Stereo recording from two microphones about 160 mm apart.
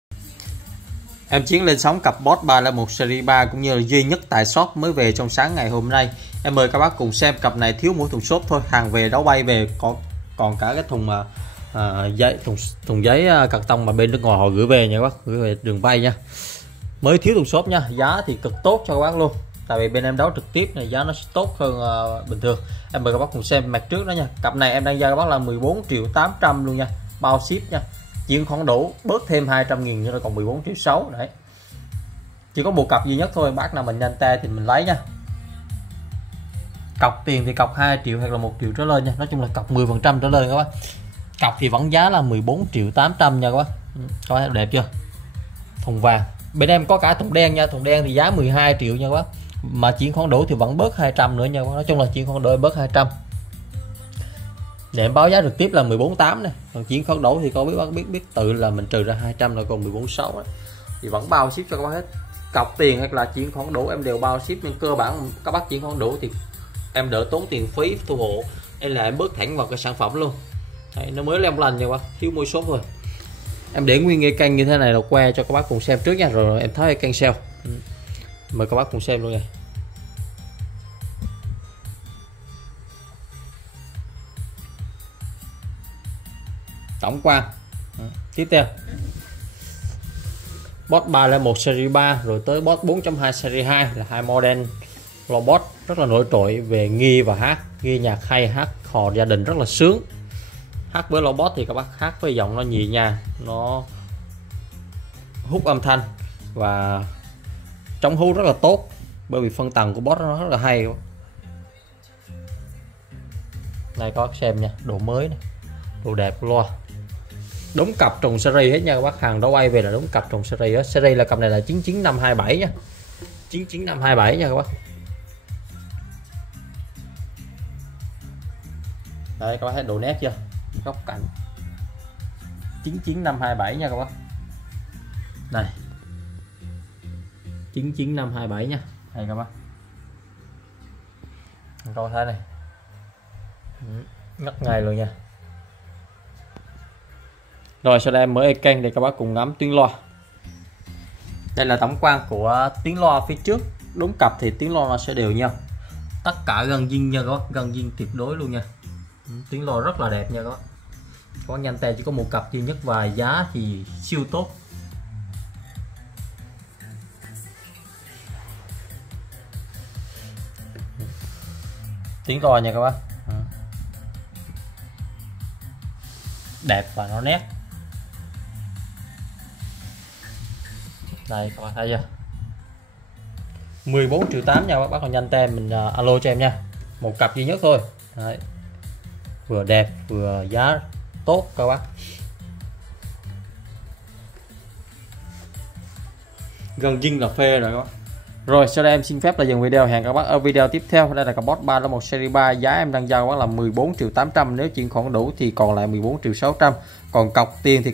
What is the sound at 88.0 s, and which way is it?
Music, 50° right (ahead or behind).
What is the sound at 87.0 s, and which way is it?
Speech, 55° right (ahead or behind).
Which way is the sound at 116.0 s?
55° right (ahead or behind).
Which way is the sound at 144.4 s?
15° right (ahead or behind).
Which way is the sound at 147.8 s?
40° right (ahead or behind).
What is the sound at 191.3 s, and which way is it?
Speech, 35° right (ahead or behind).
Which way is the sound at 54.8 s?
35° right (ahead or behind).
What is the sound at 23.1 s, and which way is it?
Speech, 30° right (ahead or behind).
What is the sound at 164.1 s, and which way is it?
Speech, 15° right (ahead or behind).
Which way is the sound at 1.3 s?
15° right (ahead or behind).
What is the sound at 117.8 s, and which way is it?
Speech, 70° right (ahead or behind).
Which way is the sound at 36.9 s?
10° right (ahead or behind).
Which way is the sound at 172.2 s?
25° right (ahead or behind).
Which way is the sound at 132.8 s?
20° right (ahead or behind).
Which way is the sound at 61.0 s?
25° right (ahead or behind).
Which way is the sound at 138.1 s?
15° right (ahead or behind).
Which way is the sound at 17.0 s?
65° right (ahead or behind).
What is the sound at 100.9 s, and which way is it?
Speech, 45° right (ahead or behind).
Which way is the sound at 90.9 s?
55° right (ahead or behind).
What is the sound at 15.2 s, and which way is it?
Speech, 65° right (ahead or behind).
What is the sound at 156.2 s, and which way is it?
A man's voice, centre (ahead or behind).